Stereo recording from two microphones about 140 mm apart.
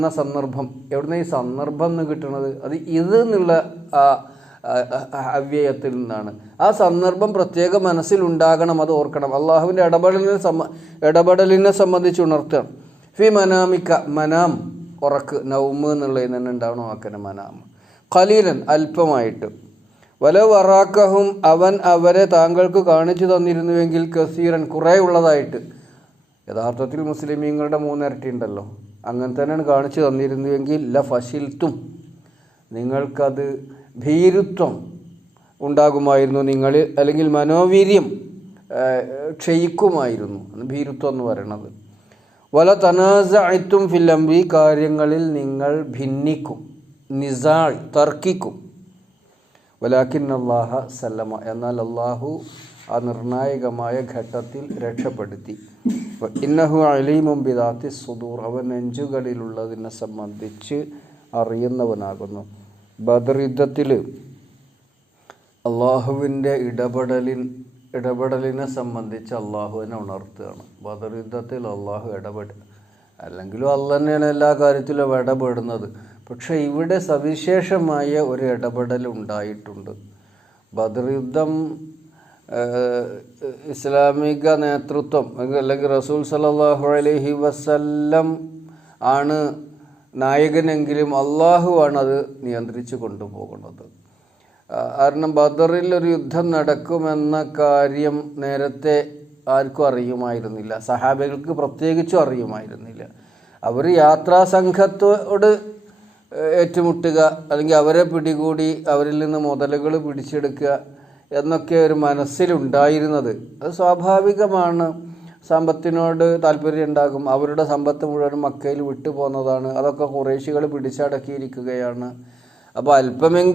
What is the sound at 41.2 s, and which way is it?
A man's voice, centre (ahead or behind).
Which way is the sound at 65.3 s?
5° left (ahead or behind).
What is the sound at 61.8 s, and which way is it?
A man's voice, 25° left (ahead or behind).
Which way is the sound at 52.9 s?
Centre (ahead or behind).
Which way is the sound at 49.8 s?
Centre (ahead or behind).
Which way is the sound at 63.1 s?
10° left (ahead or behind).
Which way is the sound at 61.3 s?
20° left (ahead or behind).